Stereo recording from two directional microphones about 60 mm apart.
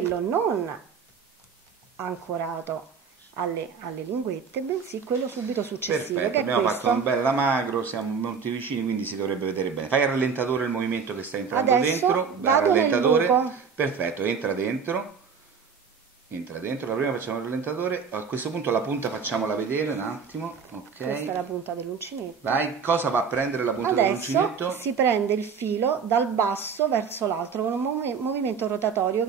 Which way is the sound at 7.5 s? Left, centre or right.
Left.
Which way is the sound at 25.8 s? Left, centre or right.
Right.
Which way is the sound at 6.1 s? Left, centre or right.
Right.